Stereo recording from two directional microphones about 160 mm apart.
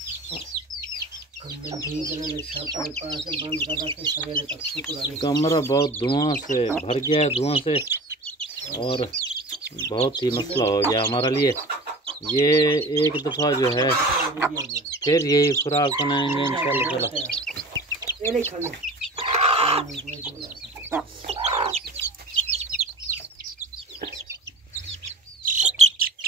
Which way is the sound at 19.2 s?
40° right (ahead or behind).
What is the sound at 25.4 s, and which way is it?
Bird, 55° right (ahead or behind).